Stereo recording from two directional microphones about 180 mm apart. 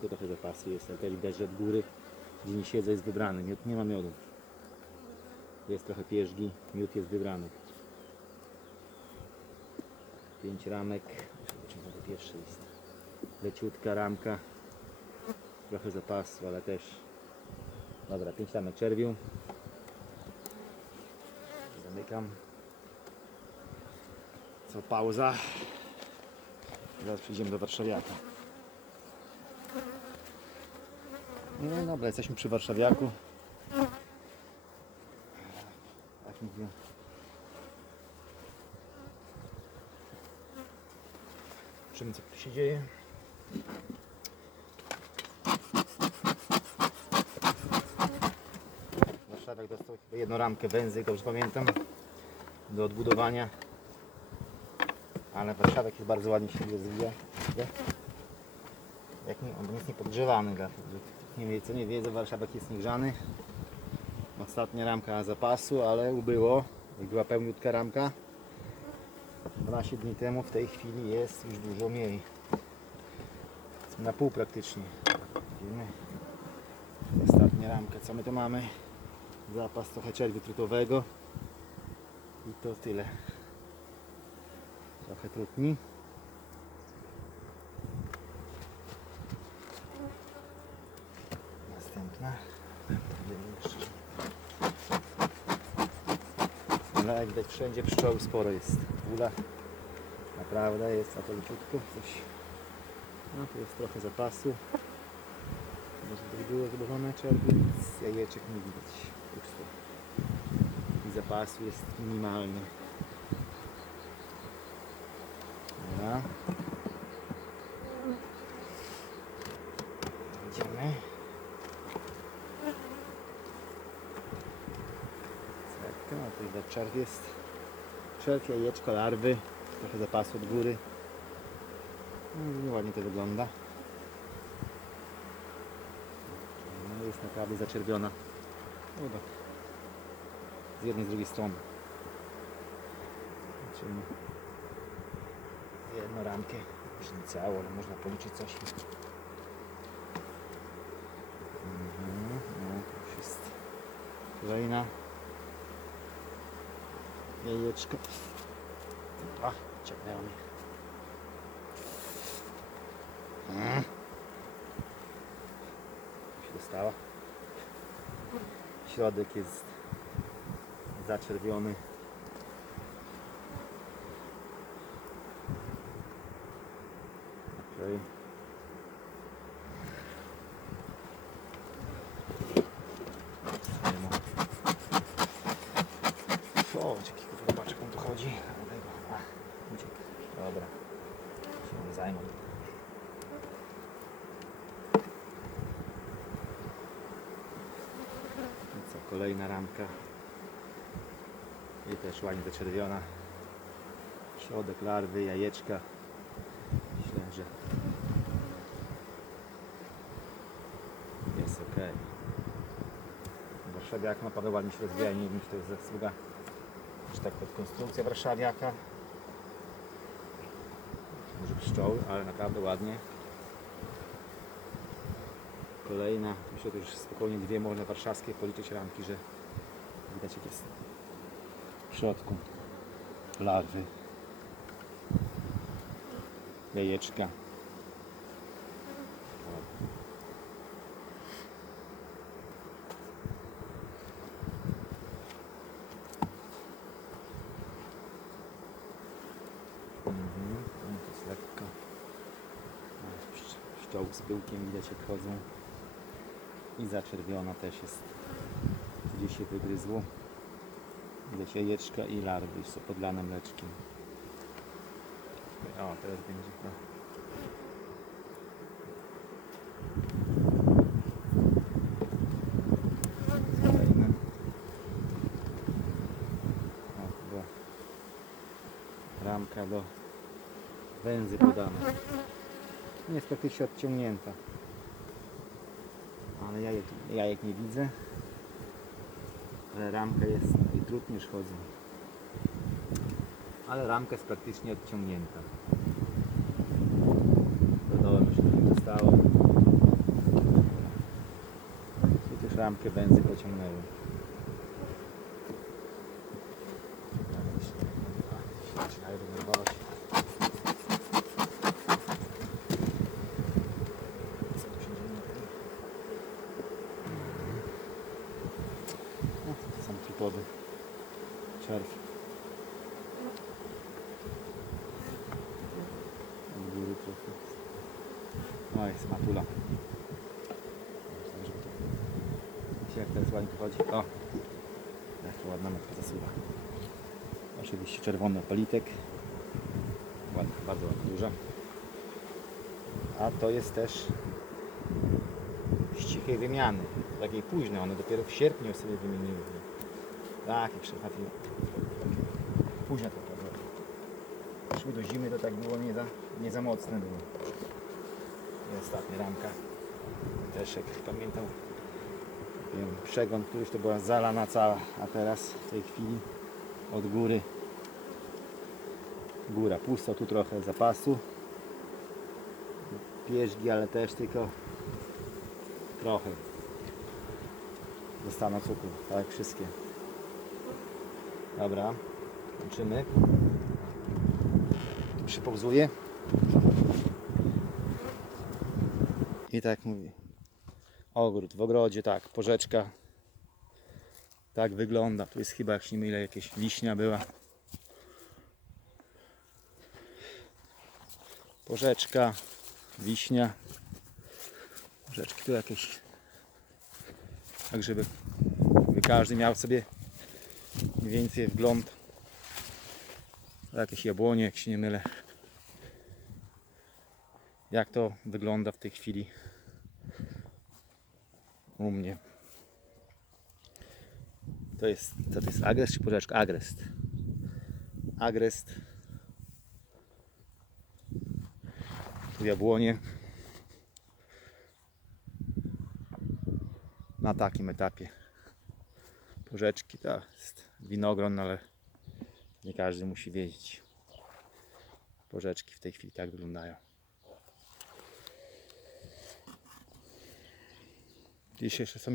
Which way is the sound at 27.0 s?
40° right (ahead or behind).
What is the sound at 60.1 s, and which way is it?
Speech, centre (ahead or behind).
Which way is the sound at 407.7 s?
20° left (ahead or behind).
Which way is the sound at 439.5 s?
10° left (ahead or behind).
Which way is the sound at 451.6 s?
15° left (ahead or behind).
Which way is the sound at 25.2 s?
45° right (ahead or behind).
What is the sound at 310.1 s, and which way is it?
Rub, 5° right (ahead or behind).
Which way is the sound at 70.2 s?
10° right (ahead or behind).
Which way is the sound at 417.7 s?
10° left (ahead or behind).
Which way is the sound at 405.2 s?
15° left (ahead or behind).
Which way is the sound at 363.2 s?
5° right (ahead or behind).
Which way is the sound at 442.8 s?
10° left (ahead or behind).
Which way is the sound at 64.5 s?
30° right (ahead or behind).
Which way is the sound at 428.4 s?
10° left (ahead or behind).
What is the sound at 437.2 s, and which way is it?
Speech, 20° left (ahead or behind).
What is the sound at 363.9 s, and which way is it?
Speech, 25° right (ahead or behind).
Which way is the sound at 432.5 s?
Centre (ahead or behind).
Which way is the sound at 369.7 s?
30° right (ahead or behind).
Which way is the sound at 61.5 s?
10° right (ahead or behind).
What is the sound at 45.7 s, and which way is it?
Rub, centre (ahead or behind).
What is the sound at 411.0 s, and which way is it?
Speech, 15° left (ahead or behind).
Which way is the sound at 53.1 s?
Centre (ahead or behind).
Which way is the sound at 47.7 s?
5° right (ahead or behind).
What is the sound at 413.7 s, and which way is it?
Speech, 10° left (ahead or behind).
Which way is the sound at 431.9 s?
20° left (ahead or behind).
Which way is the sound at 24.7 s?
35° right (ahead or behind).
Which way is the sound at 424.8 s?
10° left (ahead or behind).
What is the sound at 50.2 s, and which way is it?
Speech, 5° right (ahead or behind).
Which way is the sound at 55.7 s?
Centre (ahead or behind).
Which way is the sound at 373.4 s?
15° left (ahead or behind).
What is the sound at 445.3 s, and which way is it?
Speech, 10° left (ahead or behind).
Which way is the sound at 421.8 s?
10° left (ahead or behind).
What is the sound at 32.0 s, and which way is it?
Speech, 45° right (ahead or behind).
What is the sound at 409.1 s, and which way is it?
Speech, 15° left (ahead or behind).